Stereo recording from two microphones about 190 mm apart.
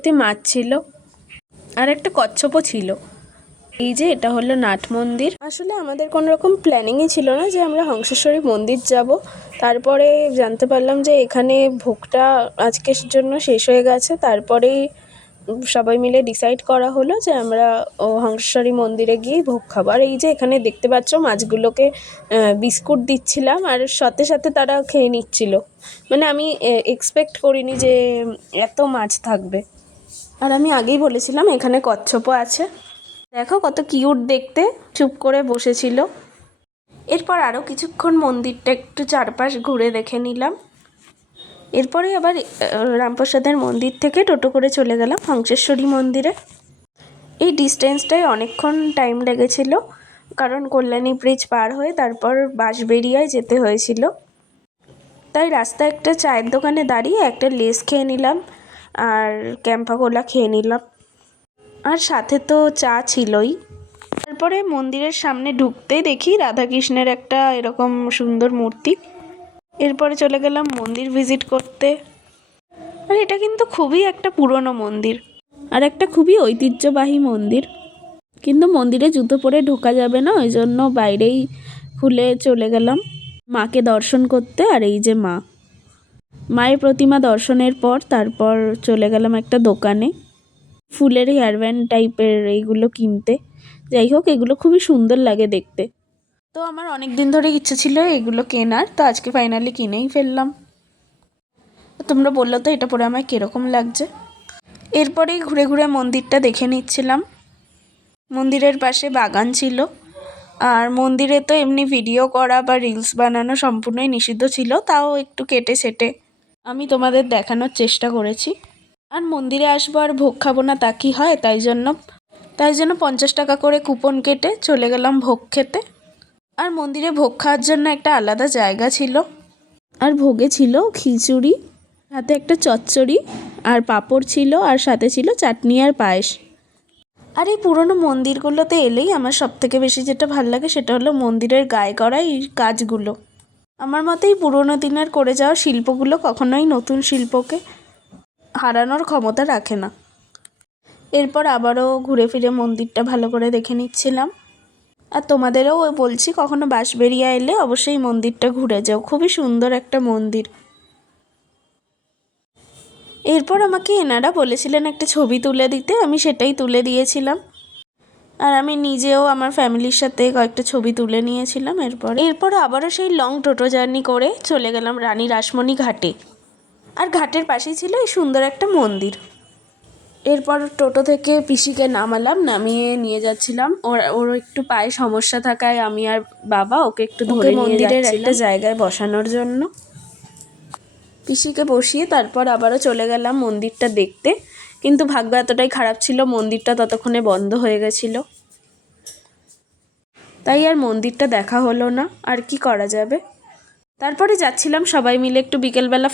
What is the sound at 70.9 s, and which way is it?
A woman's voice, 35° left (ahead or behind).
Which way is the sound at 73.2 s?
35° left (ahead or behind).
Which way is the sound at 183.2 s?
20° left (ahead or behind).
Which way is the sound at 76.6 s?
10° left (ahead or behind).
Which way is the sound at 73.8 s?
5° left (ahead or behind).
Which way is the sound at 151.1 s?
15° left (ahead or behind).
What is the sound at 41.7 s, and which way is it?
A woman's voice, 15° left (ahead or behind).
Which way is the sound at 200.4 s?
15° left (ahead or behind).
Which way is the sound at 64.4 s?
5° left (ahead or behind).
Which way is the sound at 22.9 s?
15° left (ahead or behind).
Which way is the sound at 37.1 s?
10° left (ahead or behind).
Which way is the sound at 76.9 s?
5° right (ahead or behind).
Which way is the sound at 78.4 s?
10° left (ahead or behind).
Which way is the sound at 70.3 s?
10° left (ahead or behind).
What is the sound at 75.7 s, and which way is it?
A woman's voice, 10° right (ahead or behind).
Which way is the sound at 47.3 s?
15° left (ahead or behind).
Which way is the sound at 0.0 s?
10° left (ahead or behind).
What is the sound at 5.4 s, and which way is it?
A woman's voice, 15° left (ahead or behind).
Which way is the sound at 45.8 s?
15° left (ahead or behind).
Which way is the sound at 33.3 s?
20° left (ahead or behind).